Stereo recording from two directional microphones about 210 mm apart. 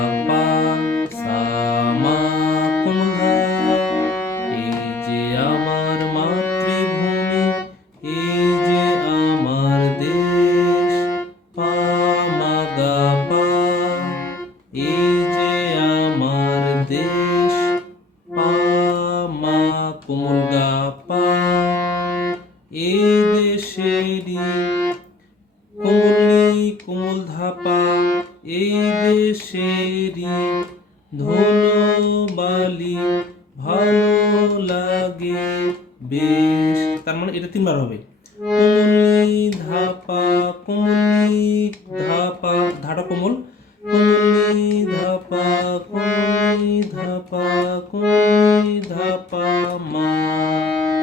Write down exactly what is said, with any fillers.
পা সা মা কুম ধা। এই যে আমার মাতৃভূমি, এই যে আমার দেশ। পা মা গা পা, এই যে আমার দেশ। পা মা কুম গা পা, এই দেশেরই কোমলি কোমল ধাপা। এই দেশেরই ধুলোবালি ভালো লাগে বেশ। তার মানে এটা তিনবার হবে। কোমলি ধাপা, কোমলি ধাপা, ধাটা কোমল। কোমলি ধাপা, কোমলি ধাপা, কোমলি ধাপা মা।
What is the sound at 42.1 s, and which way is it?
Music, 45° left (ahead or behind).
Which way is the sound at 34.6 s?
45° left (ahead or behind).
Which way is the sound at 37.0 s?
45° left (ahead or behind).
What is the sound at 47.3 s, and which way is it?
Music, 50° left (ahead or behind).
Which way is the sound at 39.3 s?
45° left (ahead or behind).